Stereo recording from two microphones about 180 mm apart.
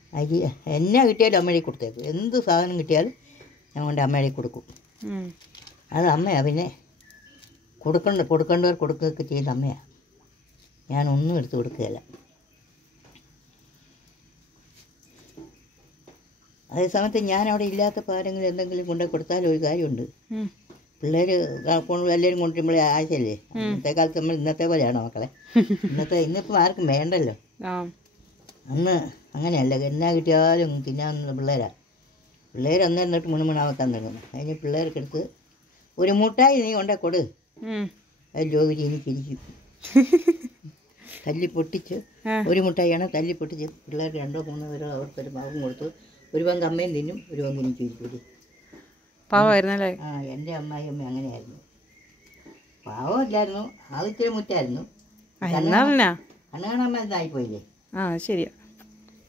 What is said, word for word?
അരി എന്നാ കിട്ടിയാലും അമ്മയുടെ കൊടുത്തേക്കും. എന്ത് സാധനം കിട്ടിയാലും ഞാൻ കൊണ്ട് അമ്മയുടെ കൊടുക്കും. അത് അമ്മയാണ് പിന്നെ കൊടുക്കേണ്ട കൊടുക്കേണ്ടവർ കൊടുക്കുകയൊക്കെ ചെയ്യുന്ന അമ്മയാണ്. ഞാനൊന്നും എടുത്ത് കൊടുക്കുകയില്ല. അതേസമയത്ത് ഞാൻ അവിടെ ഇല്ലാത്തപ്പോൾ ആരെങ്കിലും എന്തെങ്കിലും കൊണ്ടു കൊടുത്താലും ഒരു കാര്യമുണ്ട്. പിള്ളേർ എല്ലാവരും കൊണ്ടുവരുമ്പോൾ ആശയല്ലേ. ഇന്നത്തെ കാലത്ത് നമ്മൾ ഇന്നത്തെ പോലെയാണോ മക്കളെ? ഇന്നത്തെ ഇന്നിപ്പോൾ ആർക്കും വേണ്ടല്ലോ. അന്ന് അങ്ങനെയല്ല. എന്നാ കിട്ടിയാലും തിന്നാവുന്ന പിള്ളേരാണ്. പിള്ളേർ അന്നേരം എന്നിട്ട് മുണുമുണാവക്കാൻ തുടങ്ങുന്നു. അതിന് പിള്ളേർക്കെടുത്ത് ഒരു മുട്ടായി നീ കൊണ്ടേ കൊടു, അത് ജോലി എനിക്കിരിക്കും. തല്ലി പൊട്ടിച്ച് ഒരു മുട്ടായിയാണ് തല്ലി പൊട്ടിച്ച് പിള്ളേർ രണ്ടോ മൂന്നോ പേരോ അവർക്കൊരു ഭാഗം കൊടുത്തു. ഒരു പങ്ക് അമ്മയും തിന്നും, ഒരു പങ്ക് എനിക്ക് ഇരിക്കും. പാവമായിരുന്നല്ലേ? ആ, എൻ്റെ അമ്മായി അമ്മ അങ്ങനെയായിരുന്നു. പാവമില്ലായിരുന്നു, ആദ്യത്തെ മുറ്റായിരുന്നു. കണ്ണാണമ്മ ഇതായിപ്പോയില്ലേ? ആ ശരിയാ.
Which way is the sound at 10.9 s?
50° left (ahead or behind).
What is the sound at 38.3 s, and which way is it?
A man's voice, 55° left (ahead or behind).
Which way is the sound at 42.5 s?
50° left (ahead or behind).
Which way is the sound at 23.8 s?
45° left (ahead or behind).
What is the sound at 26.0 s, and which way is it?
Speech, 55° left (ahead or behind).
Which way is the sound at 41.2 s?
50° left (ahead or behind).